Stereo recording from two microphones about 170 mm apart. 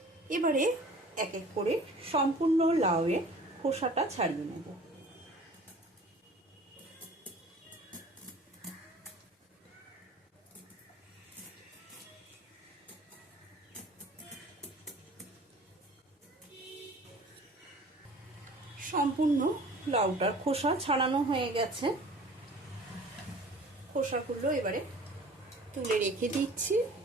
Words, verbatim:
এবারে এক এক করে সম্পূর্ণ লাউয়ের খোসাটা ছাড়িয়ে নেব। সম্পূর্ণ লাউটার খোসা ছাড়ানো হয়ে গেছে। খোসাগুলো এবারে তুলে রেখে দিচ্ছি।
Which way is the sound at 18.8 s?
50° right (ahead or behind).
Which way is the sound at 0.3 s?
50° right (ahead or behind).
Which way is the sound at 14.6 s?
Centre (ahead or behind).